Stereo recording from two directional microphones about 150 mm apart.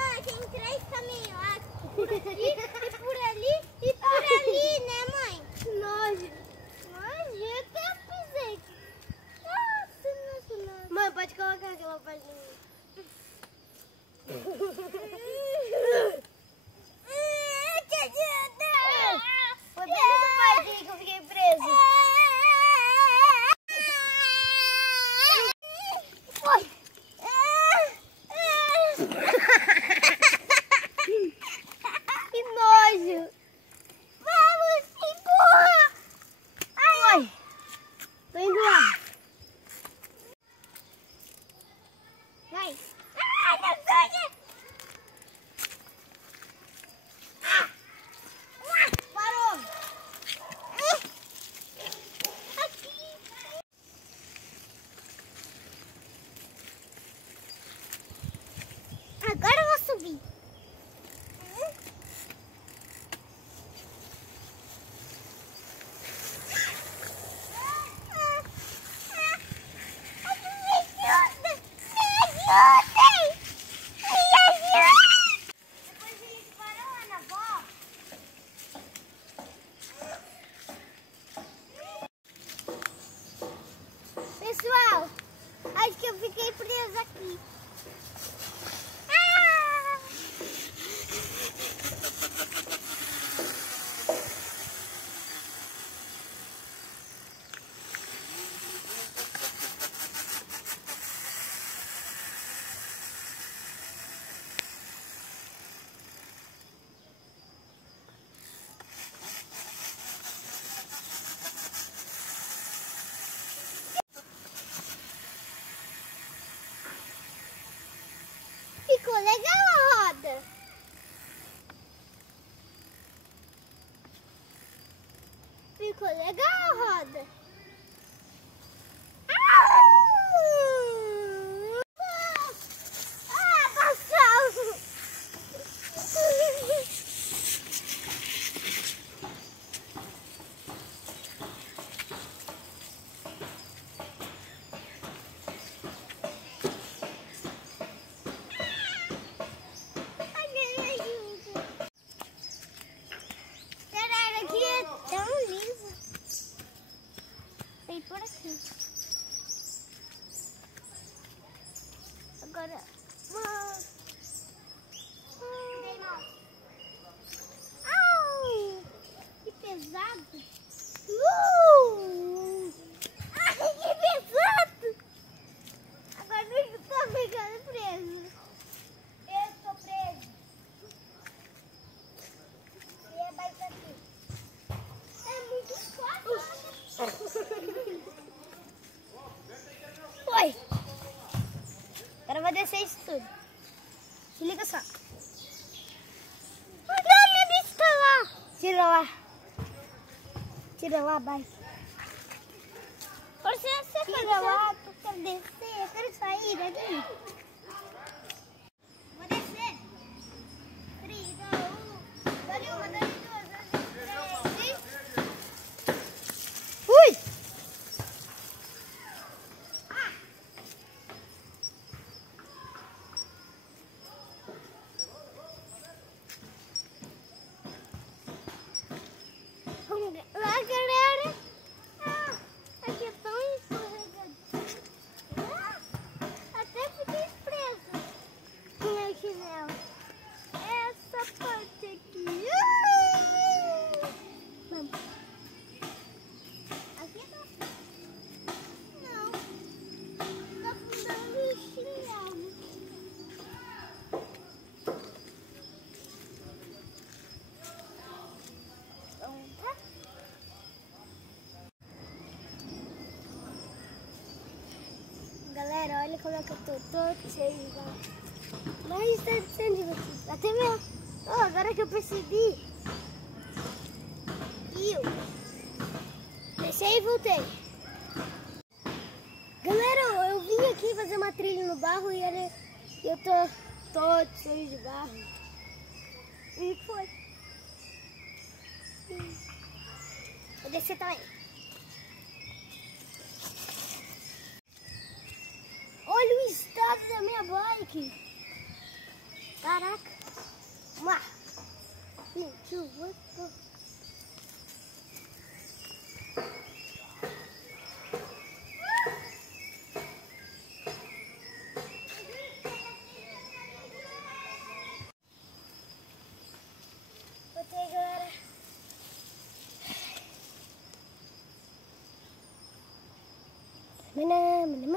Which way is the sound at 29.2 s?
10° right (ahead or behind).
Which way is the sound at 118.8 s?
25° right (ahead or behind).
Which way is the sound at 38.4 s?
15° right (ahead or behind).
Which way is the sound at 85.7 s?
15° right (ahead or behind).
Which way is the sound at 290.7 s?
20° right (ahead or behind).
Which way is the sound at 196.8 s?
5° left (ahead or behind).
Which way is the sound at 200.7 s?
20° right (ahead or behind).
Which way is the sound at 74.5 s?
5° right (ahead or behind).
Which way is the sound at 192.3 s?
10° right (ahead or behind).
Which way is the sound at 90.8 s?
40° left (ahead or behind).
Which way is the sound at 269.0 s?
20° right (ahead or behind).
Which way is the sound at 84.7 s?
20° right (ahead or behind).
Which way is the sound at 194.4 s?
10° right (ahead or behind).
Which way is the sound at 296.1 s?
20° right (ahead or behind).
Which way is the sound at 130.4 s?
20° right (ahead or behind).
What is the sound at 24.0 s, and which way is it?
Baby cry, 25° right (ahead or behind).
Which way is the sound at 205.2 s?
15° right (ahead or behind).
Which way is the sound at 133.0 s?
35° left (ahead or behind).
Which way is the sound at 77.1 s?
15° right (ahead or behind).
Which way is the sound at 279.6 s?
20° right (ahead or behind).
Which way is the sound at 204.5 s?
15° right (ahead or behind).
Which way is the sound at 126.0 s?
25° right (ahead or behind).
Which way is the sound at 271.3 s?
10° right (ahead or behind).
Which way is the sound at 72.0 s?
5° left (ahead or behind).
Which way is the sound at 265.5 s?
20° right (ahead or behind).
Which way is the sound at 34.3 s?
15° right (ahead or behind).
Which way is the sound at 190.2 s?
10° right (ahead or behind).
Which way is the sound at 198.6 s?
10° right (ahead or behind).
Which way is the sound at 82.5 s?
90° left.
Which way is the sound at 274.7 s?
20° right (ahead or behind).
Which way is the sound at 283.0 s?
25° right (ahead or behind).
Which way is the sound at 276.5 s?
20° right (ahead or behind).